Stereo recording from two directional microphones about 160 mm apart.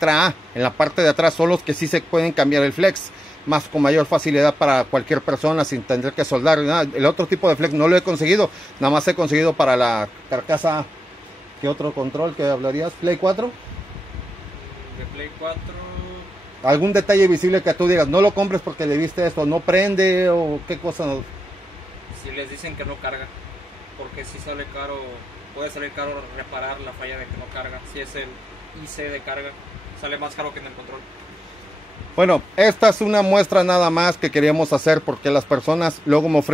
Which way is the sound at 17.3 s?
20° right (ahead or behind).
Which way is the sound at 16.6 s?
20° right (ahead or behind).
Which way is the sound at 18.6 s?
25° right (ahead or behind).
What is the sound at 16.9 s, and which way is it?
Speech, 10° right (ahead or behind).